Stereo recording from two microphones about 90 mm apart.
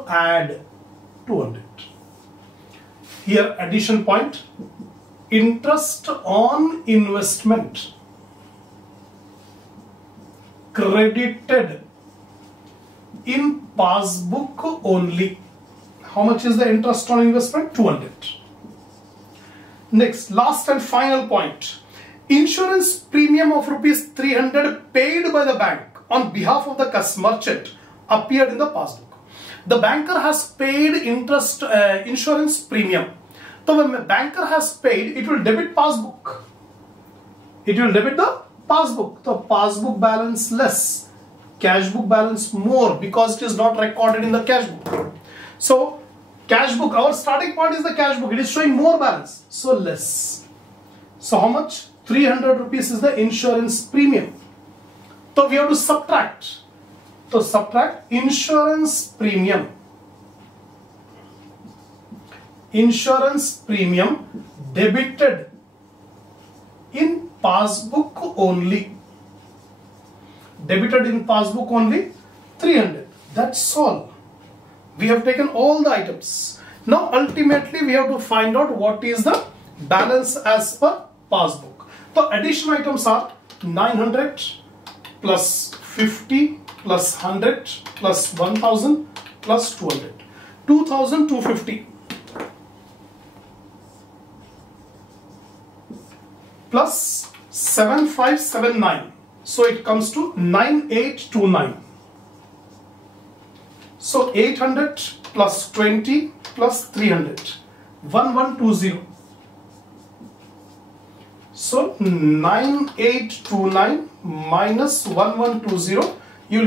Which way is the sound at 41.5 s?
5° left (ahead or behind).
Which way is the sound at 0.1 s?
10° left (ahead or behind).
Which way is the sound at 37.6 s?
15° left (ahead or behind).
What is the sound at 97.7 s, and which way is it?
Speech, centre (ahead or behind).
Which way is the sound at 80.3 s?
5° right (ahead or behind).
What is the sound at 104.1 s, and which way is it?
Speech, 5° right (ahead or behind).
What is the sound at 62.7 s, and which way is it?
Speech, centre (ahead or behind).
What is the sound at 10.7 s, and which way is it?
Speech, centre (ahead or behind).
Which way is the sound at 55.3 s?
Centre (ahead or behind).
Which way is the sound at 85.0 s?
10° right (ahead or behind).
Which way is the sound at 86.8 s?
10° right (ahead or behind).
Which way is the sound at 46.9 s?
Centre (ahead or behind).